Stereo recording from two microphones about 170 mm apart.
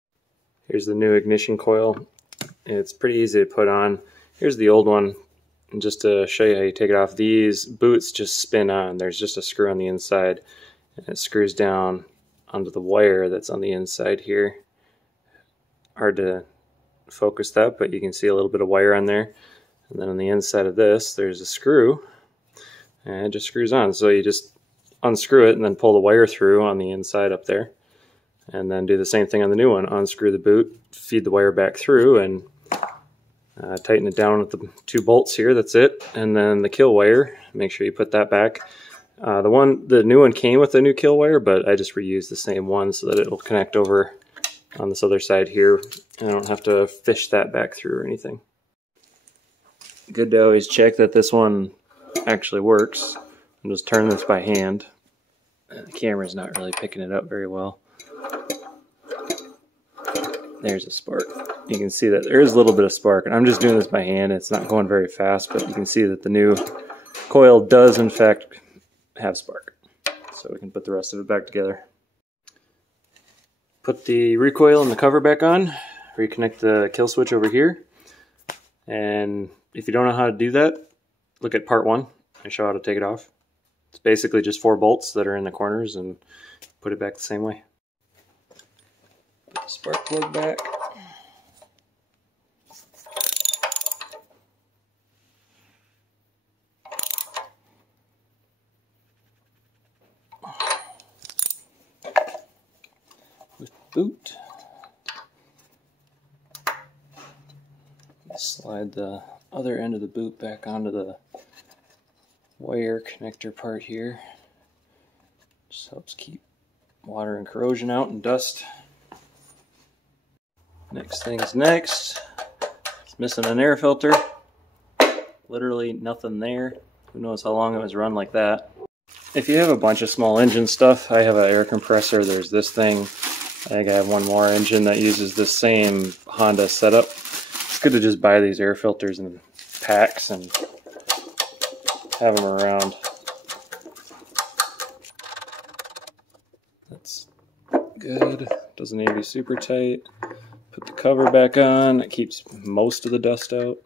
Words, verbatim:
Here's the new ignition coil. It's pretty easy to put on. Here's the old one. And just to show you how you take it off, these boots just spin on. There's just a screw on the inside, and it screws down onto the wire that's on the inside here. Hard to focus that, but you can see a little bit of wire on there. And then on the inside of this, there's a screw, and it just screws on. So you just unscrew it and then pull the wire through on the inside up there. And then do the same thing on the new one. Unscrew the boot, feed the wire back through, and uh, tighten it down with the two bolts here. That's it. And then the kill wire, make sure you put that back. Uh, the one, the new one came with a new kill wire, but I just reused the same one so that it will connect over on this other side here. I don't have to fish that back through or anything. Good to always check that this one actually works. I'm just turning this by hand. The camera's not really picking it up very well. There's a spark. You can see that there is a little bit of spark, and I'm just doing this by hand. It's not going very fast, but you can see that the new coil does in fact have spark. So we can put the rest of it back together. Put the recoil and the cover back on. Reconnect the kill switch over here. And if you don't know how to do that, look at part one. I show how to take it off. It's basically just four bolts that are in the corners, and put it back the same way. Put the spark plug back. With the boot. Slide the other end of the boot back onto the wire connector part here. Just helps keep water and corrosion out and dust. Next thing's next. It's missing an air filter. Literally nothing there. Who knows how long it was run like that. If you have a bunch of small engine stuff, I have an air compressor. There's this thing. I think I have one more engine that uses the same Honda setup. It's good to just buy these air filters in packs and have them around. That's good. Doesn't need to be super tight. Put the cover back on. It keeps most of the dust out.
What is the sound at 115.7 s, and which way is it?
Speech, 10° left (ahead or behind).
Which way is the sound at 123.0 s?
Centre (ahead or behind).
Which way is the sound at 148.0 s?
20° left (ahead or behind).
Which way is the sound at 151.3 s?
35° left (ahead or behind).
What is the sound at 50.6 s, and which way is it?
Speech, 50° right (ahead or behind).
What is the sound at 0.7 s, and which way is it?
Speech, 15° left (ahead or behind).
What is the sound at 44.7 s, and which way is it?
Speech, 5° left (ahead or behind).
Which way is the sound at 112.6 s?
10° left (ahead or behind).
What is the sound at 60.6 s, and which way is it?
Speech, 10° right (ahead or behind).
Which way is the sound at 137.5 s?
15° right (ahead or behind).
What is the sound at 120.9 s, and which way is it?
Speech, centre (ahead or behind).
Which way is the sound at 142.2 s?
40° right (ahead or behind).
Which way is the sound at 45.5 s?
30° left (ahead or behind).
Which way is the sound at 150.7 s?
30° left (ahead or behind).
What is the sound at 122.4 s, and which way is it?
Music, 10° left (ahead or behind).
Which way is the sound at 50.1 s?
25° right (ahead or behind).